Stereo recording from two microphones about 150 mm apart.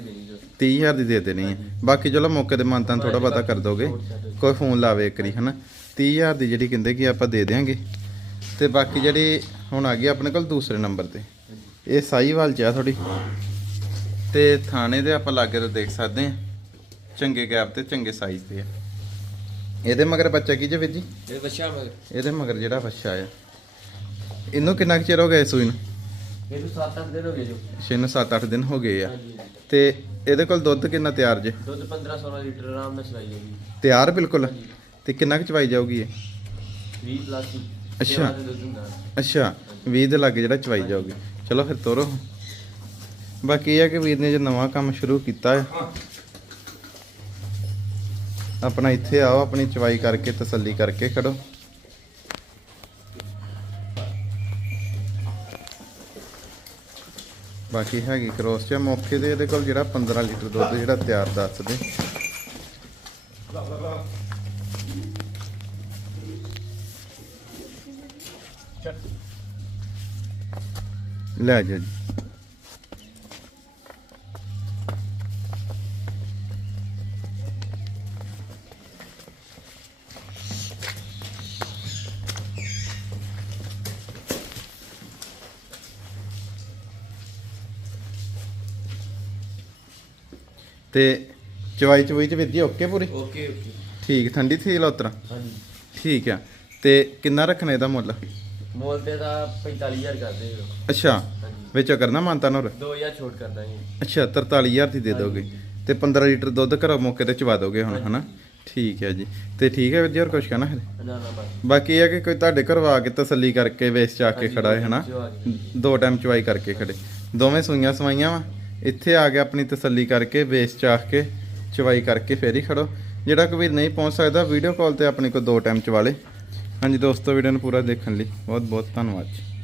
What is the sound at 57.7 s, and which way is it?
Speech, 25° right (ahead or behind).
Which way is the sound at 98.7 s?
5° right (ahead or behind).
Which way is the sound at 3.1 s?
5° right (ahead or behind).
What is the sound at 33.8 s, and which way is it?
A man's voice, 25° right (ahead or behind).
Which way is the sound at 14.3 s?
20° right (ahead or behind).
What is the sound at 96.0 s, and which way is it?
A man's voice, 15° right (ahead or behind).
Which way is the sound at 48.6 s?
5° right (ahead or behind).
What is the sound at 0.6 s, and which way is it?
A man's voice, 20° right (ahead or behind).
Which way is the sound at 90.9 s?
15° right (ahead or behind).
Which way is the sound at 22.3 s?
20° right (ahead or behind).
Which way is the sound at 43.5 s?
15° right (ahead or behind).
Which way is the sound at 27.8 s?
25° right (ahead or behind).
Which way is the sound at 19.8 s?
25° right (ahead or behind).